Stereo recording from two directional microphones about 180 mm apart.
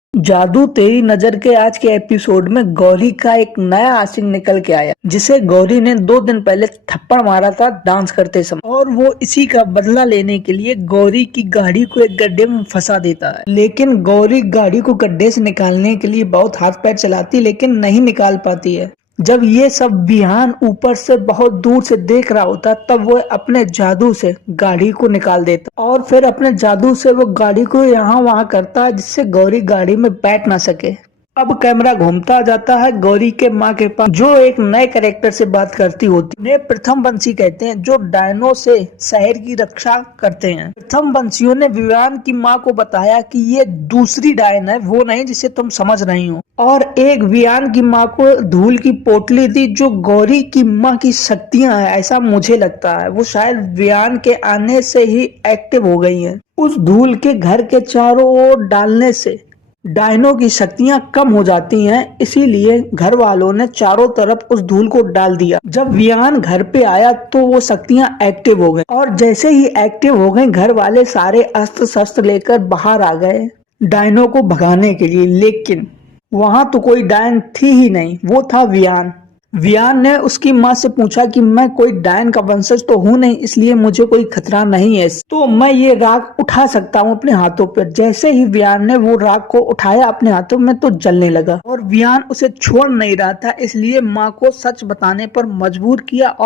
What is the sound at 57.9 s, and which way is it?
Speech, 30° left (ahead or behind).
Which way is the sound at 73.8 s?
40° left (ahead or behind).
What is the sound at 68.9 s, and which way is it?
Speech, 45° left (ahead or behind).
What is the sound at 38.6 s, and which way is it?
Speech, 35° left (ahead or behind).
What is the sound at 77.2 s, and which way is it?
A woman's voice, 30° left (ahead or behind).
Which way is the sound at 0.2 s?
35° left (ahead or behind).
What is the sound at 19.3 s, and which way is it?
A woman's voice, 35° left (ahead or behind).